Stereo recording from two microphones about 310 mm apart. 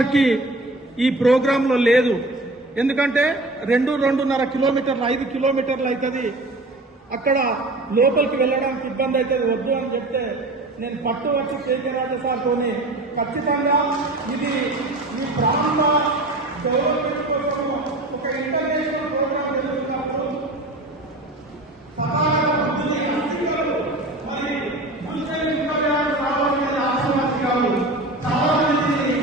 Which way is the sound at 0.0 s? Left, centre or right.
Centre.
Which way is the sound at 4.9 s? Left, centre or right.
Centre.